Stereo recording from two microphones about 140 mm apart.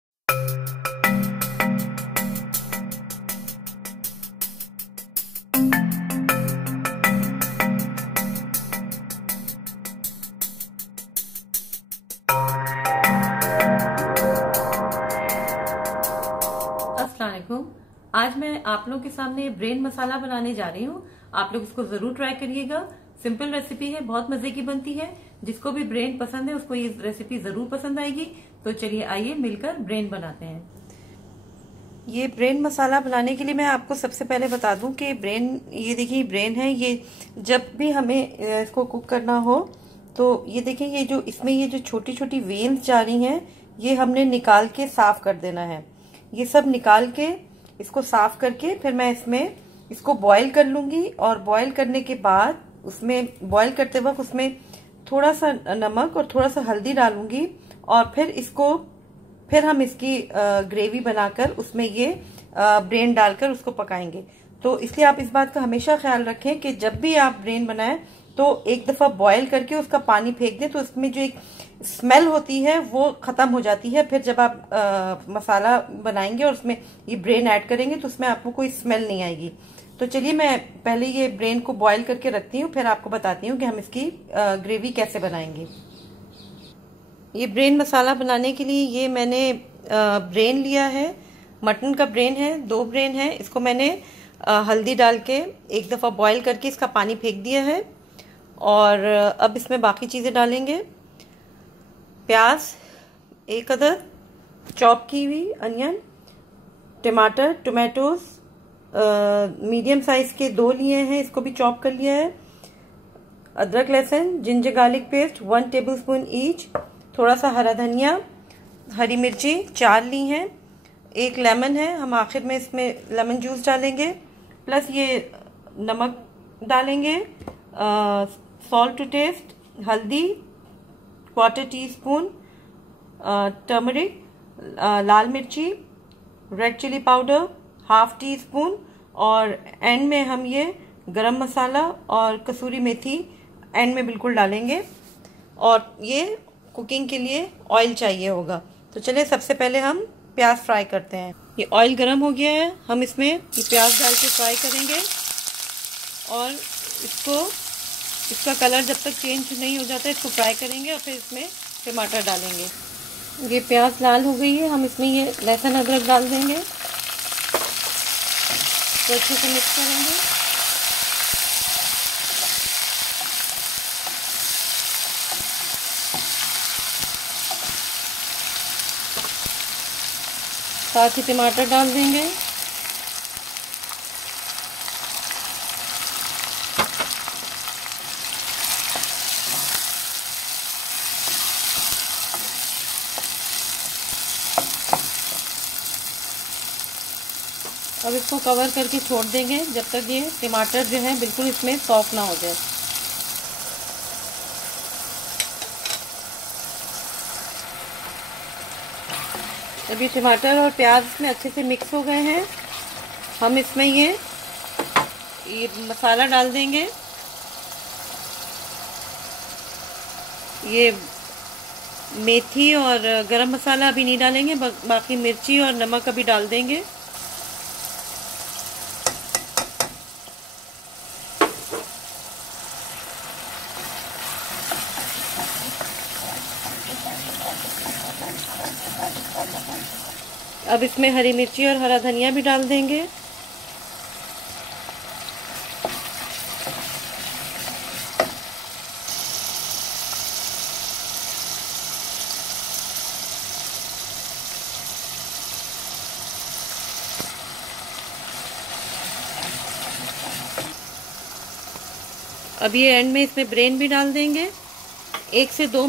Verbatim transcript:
आज मैं आप लोगों के सामने ब्रेन मसाला बनाने जा रही हूँ। आप लोग इसको जरूर ट्राई करिएगा। सिंपल रेसिपी है, बहुत मजे की बनती है। जिसको भी ब्रेन पसंद है उसको ये रेसिपी जरूर पसंद आएगी। तो चलिए आइए मिलकर ब्रेन बनाते हैं। ये ब्रेन मसाला बनाने के लिए मैं आपको सबसे पहले बता दूं कि ब्रेन, ये देखिए ब्रेन है, ये जब भी हमें इसको कुक करना हो तो ये देखिए ये जो इसमें ये जो छोटी छोटी वेन्स जा रही हैं ये हमने निकाल के साफ कर देना है। ये सब निकाल के इसको साफ करके फिर मैं इसमें इसको बॉईल कर लूंगी और बॉईल करने के बाद उसमें बॉईल करते वक्त उसमें थोड़ा सा नमक और थोड़ा सा हल्दी डालूंगी और फिर इसको फिर हम इसकी ग्रेवी बनाकर उसमें ये ब्रेन डालकर उसको पकाएंगे। तो इसलिए आप इस बात का हमेशा ख्याल रखें कि जब भी आप ब्रेन बनाएं तो एक दफा बॉईल करके उसका पानी फेंक दें तो इसमें जो एक स्मेल होती है वो खत्म हो जाती है। फिर जब आप आ, मसाला बनाएंगे और उसमें ये ब्रेन ऐड करेंगे तो उसमें आपको कोई स्मेल नहीं आएगी। तो चलिए मैं पहले ये ब्रेन को बॉईल करके रखती हूँ, फिर आपको बताती हूँ कि हम इसकी आ, ग्रेवी कैसे बनाएंगे। ये ब्रेन मसाला बनाने के लिए ये मैंने आ, ब्रेन लिया है, मटन का ब्रेन है, दो ब्रेन है। इसको मैंने आ, हल्दी डाल के एक दफा बॉईल करके इसका पानी फेंक दिया है और अब इसमें बाकी चीजें डालेंगे। प्याज एक अदद, चॉप की हुई अनियन, टमाटर टोमेटोज मीडियम साइज के दो लिए हैं, इसको भी चॉप कर लिया है। अदरक लहसुन ginger garlic paste one tablespoon each, थोड़ा सा हरा धनिया, हरी मिर्ची चार ली हैं, एक लेमन है, हम आखिर में इसमें लेमन जूस डालेंगे, प्लस ये नमक डालेंगे, सॉल्ट टू टेस्ट, हल्दी क्वार्टर टी स्पून, टर्मरिक, लाल मिर्ची, red chilli powder half tea spoon और एंड में हम ये गरम मसाला और कसूरी मेथी एंड में बिल्कुल डालेंगे। और ये कुकिंग के लिए ऑयल चाहिए होगा। तो चलिए सबसे पहले हम प्याज फ्राई करते हैं। ये ऑयल गरम हो गया है, हम इसमें ये प्याज डाल के फ्राई करेंगे और इसको इसका कलर जब तक चेंज नहीं हो जाता इसको फ्राई करेंगे और फिर इसमें टमाटर डालेंगे। ये प्याज लाल हो गई है, हम इसमें ये लहसुन अदरक डाल देंगे तो अच्छे से मिक्स करेंगे। साथ ही टमाटर डाल देंगे। अब इसको कवर करके छोड़ देंगे जब तक ये टमाटर जो है बिल्कुल इसमें सॉफ्ट ना हो जाए। जब ये टमाटर और प्याज में अच्छे से मिक्स हो गए हैं हम इसमें ये ये मसाला डाल देंगे। ये मेथी और गरम मसाला अभी नहीं डालेंगे, बाकी मिर्ची और नमक अभी डाल देंगे। अब इसमें हरी मिर्ची और हरा धनिया भी डाल देंगे। अब ये एंड में इसमें ब्रेन भी डाल देंगे। एक से दो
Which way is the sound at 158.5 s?
5° right (ahead or behind).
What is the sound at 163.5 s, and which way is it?
Speech, 15° right (ahead or behind).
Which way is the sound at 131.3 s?
10° right (ahead or behind).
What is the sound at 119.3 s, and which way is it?
A woman's voice, centre (ahead or behind).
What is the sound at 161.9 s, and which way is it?
Speech, 15° right (ahead or behind).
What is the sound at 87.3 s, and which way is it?
A woman's voice, centre (ahead or behind).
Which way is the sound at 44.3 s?
10° right (ahead or behind).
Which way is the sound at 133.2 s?
10° right (ahead or behind).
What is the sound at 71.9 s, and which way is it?
A woman's voice, centre (ahead or behind).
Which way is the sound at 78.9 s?
Centre (ahead or behind).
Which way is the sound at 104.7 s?
10° right (ahead or behind).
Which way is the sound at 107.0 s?
15° right (ahead or behind).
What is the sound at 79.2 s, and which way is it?
A woman's voice, 10° right (ahead or behind).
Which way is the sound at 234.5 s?
Centre (ahead or behind).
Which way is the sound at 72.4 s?
10° right (ahead or behind).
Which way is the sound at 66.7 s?
5° right (ahead or behind).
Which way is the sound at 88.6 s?
5° right (ahead or behind).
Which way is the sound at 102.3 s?
Centre (ahead or behind).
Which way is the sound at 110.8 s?
15° right (ahead or behind).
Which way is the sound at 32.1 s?
Centre (ahead or behind).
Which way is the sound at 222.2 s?
15° right (ahead or behind).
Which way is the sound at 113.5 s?
15° right (ahead or behind).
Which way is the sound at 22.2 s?
10° left (ahead or behind).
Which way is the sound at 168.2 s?
Centre (ahead or behind).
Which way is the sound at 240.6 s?
15° right (ahead or behind).